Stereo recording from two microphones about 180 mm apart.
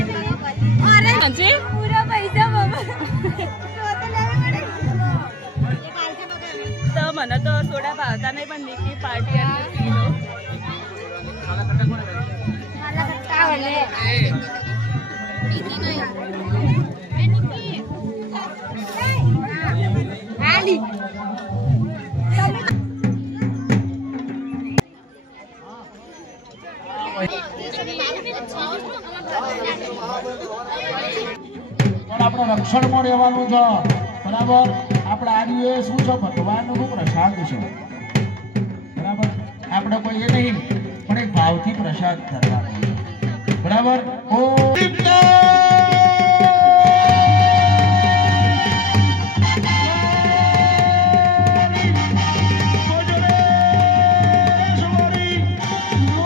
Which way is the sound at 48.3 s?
50° left (ahead or behind).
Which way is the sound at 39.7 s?
50° left (ahead or behind).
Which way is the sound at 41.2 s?
55° left (ahead or behind).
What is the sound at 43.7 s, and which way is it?
Speech, 55° left (ahead or behind).